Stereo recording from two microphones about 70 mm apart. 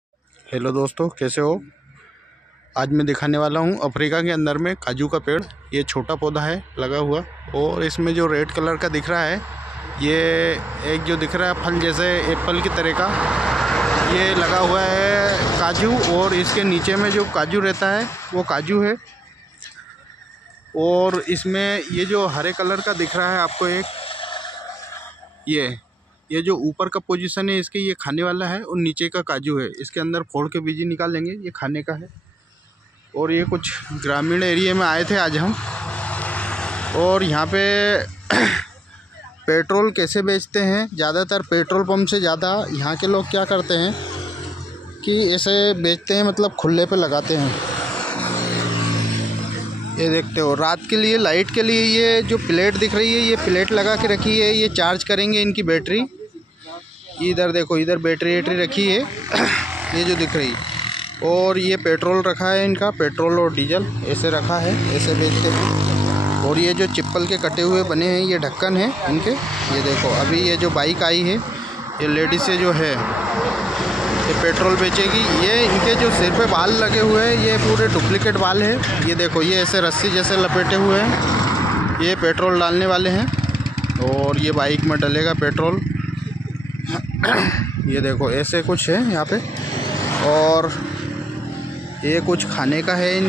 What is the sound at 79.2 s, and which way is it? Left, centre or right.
Speech, centre.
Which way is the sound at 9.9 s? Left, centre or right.
Centre.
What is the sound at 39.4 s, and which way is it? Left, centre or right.
Fowl, left.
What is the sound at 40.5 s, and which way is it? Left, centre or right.
Speech, left.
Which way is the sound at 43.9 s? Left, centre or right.
Left.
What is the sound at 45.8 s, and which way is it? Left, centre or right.
Speech, left.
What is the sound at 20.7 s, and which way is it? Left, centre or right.
Speech, centre.